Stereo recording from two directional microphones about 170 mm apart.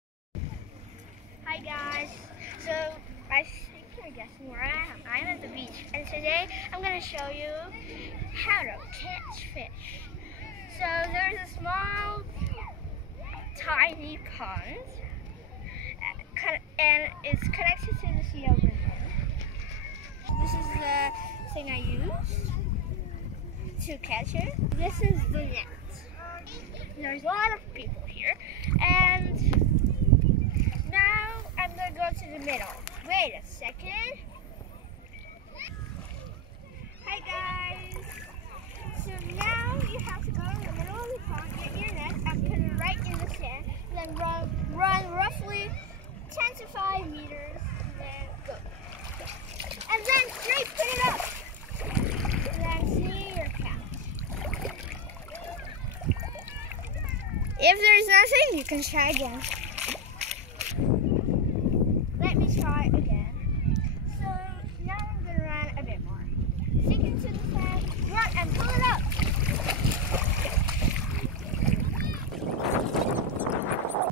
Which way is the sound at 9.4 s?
60° right (ahead or behind).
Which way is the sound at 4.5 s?
10° right (ahead or behind).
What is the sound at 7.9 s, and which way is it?
Speech, 55° right (ahead or behind).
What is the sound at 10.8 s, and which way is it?
Speech, centre (ahead or behind).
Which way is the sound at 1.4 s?
5° right (ahead or behind).